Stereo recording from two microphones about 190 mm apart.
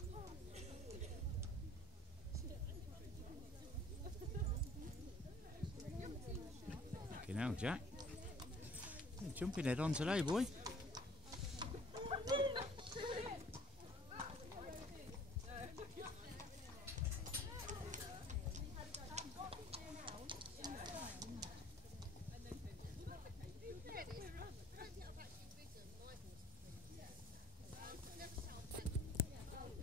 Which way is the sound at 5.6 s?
25° right (ahead or behind).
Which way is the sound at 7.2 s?
5° right (ahead or behind).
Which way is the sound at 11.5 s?
25° right (ahead or behind).